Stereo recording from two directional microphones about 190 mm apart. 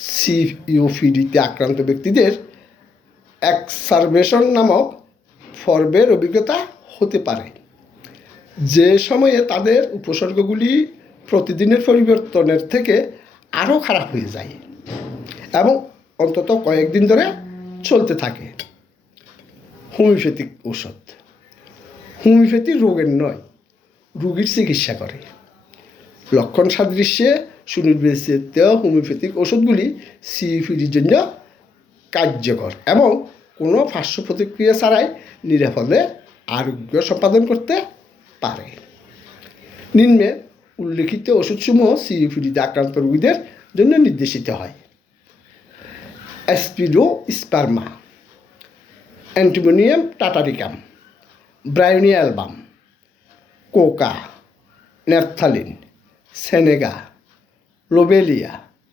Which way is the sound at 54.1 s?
Centre (ahead or behind).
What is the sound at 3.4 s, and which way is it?
Speech, 5° right (ahead or behind).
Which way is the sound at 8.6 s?
Centre (ahead or behind).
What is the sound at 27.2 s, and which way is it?
Speech, centre (ahead or behind).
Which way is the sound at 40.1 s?
Centre (ahead or behind).